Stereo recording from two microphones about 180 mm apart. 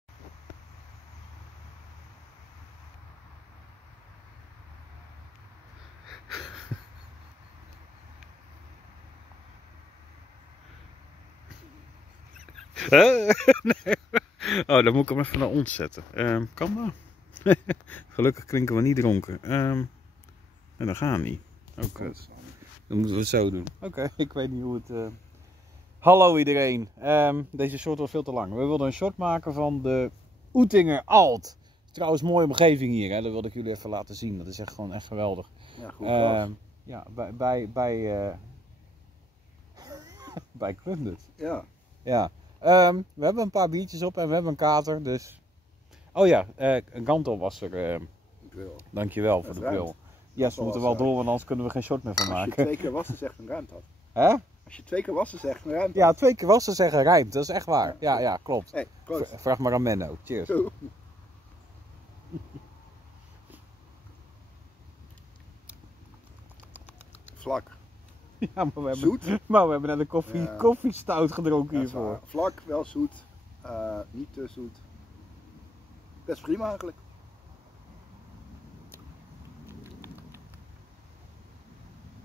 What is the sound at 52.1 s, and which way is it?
Cutlery, 20° left (ahead or behind).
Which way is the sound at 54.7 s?
5° left (ahead or behind).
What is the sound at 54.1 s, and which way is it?
Speech, 15° right (ahead or behind).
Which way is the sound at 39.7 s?
20° right (ahead or behind).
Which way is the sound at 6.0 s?
Centre (ahead or behind).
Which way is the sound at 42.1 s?
20° right (ahead or behind).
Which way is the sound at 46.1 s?
5° right (ahead or behind).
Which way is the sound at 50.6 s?
15° right (ahead or behind).